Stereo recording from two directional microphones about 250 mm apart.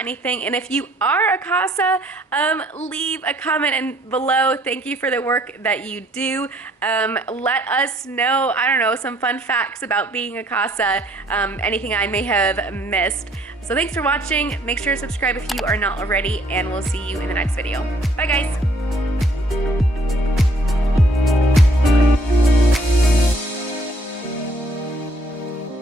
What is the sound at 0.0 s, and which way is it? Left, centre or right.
A woman's voice, centre.